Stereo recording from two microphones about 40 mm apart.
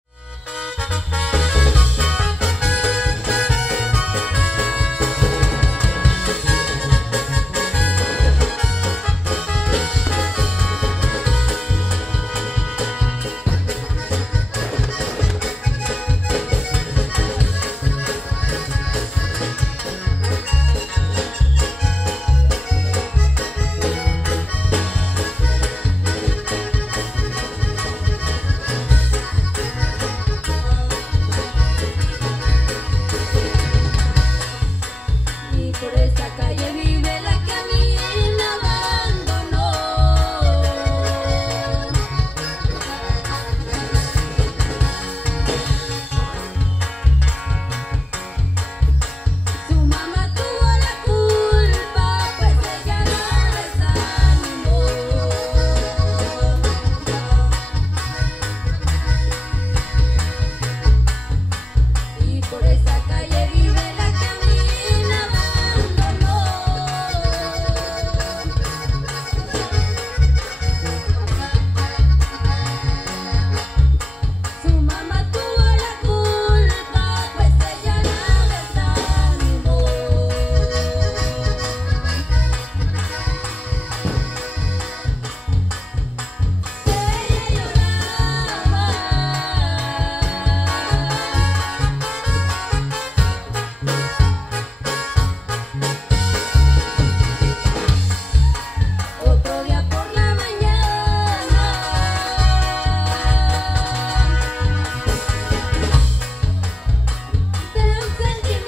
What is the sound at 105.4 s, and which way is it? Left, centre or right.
Music, right.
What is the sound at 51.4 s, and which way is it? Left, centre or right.
Music, centre.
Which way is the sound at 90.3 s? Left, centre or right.
Right.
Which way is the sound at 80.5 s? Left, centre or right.
Right.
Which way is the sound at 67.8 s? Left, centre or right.
Right.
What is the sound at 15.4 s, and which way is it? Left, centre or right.
Music, right.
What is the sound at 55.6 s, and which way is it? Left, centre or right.
Music, centre.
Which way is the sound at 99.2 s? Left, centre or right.
Right.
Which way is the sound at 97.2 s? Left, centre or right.
Centre.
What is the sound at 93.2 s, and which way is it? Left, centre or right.
Music, right.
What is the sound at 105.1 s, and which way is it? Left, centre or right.
Music, centre.